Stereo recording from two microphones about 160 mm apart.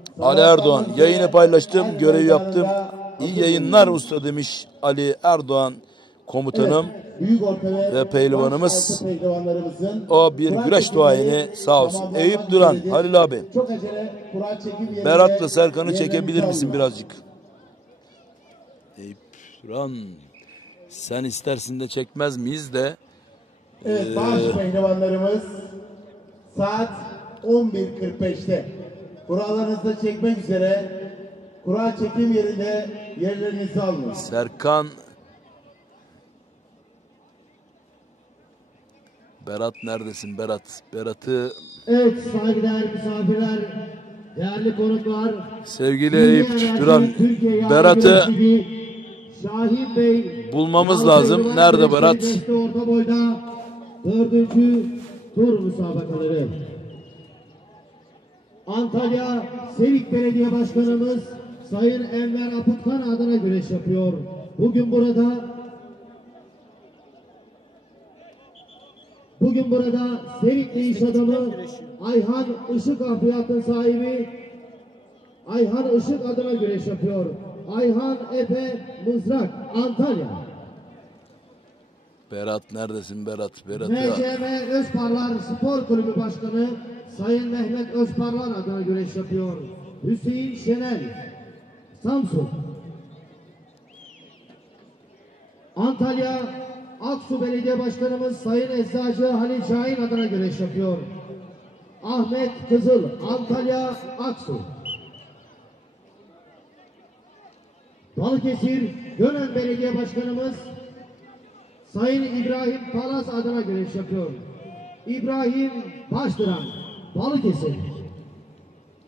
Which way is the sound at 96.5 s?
45° left (ahead or behind).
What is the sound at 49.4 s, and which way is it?
A man's voice, 25° left (ahead or behind).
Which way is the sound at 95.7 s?
25° left (ahead or behind).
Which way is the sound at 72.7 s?
25° left (ahead or behind).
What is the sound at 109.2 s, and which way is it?
A man's voice, 25° left (ahead or behind).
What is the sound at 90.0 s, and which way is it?
A man's voice, 35° left (ahead or behind).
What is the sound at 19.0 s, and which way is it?
A man's voice, 45° left (ahead or behind).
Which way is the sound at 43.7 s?
50° left (ahead or behind).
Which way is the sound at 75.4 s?
30° left (ahead or behind).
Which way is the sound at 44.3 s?
25° left (ahead or behind).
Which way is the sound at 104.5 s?
40° left (ahead or behind).